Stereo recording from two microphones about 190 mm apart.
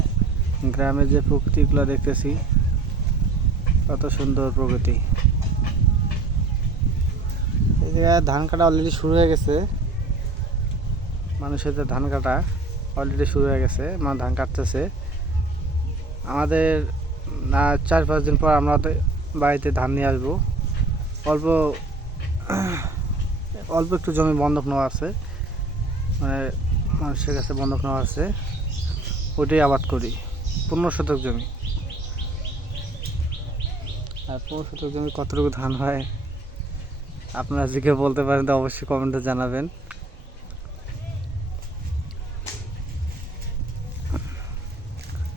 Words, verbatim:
গ্রামে যে প্রকৃতিগুলো দেখতেছি কত সুন্দর প্রকৃতি। এই জায়গায় ধান কাটা অলরেডি শুরু হয়ে গেছে, মানুষের যে ধান কাটা অলরেডি শুরু হয়ে গেছে, মানে ধান কাটতেছে। আমাদের চার পাঁচ দিন পর আমরা বাড়িতে ধান নিয়ে আসবো। অল্প অল্প একটু জমি বন্ধক নেওয়া আছে, মানে মানুষের কাছে বন্ধক নেওয়া আছে, ওইটাই আবাদ করি। পনেরো শতক জমি, আর পনেরো শতক জমি কতটুকু ধান হয় আপনারা জিজ্ঞেস বলতে পারেন, তো অবশ্যই কমেন্টে জানাবেন।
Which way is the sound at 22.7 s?
15° right (ahead or behind).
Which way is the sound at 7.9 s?
20° right (ahead or behind).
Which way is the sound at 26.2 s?
5° right (ahead or behind).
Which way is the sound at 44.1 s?
10° right (ahead or behind).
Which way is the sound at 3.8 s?
10° right (ahead or behind).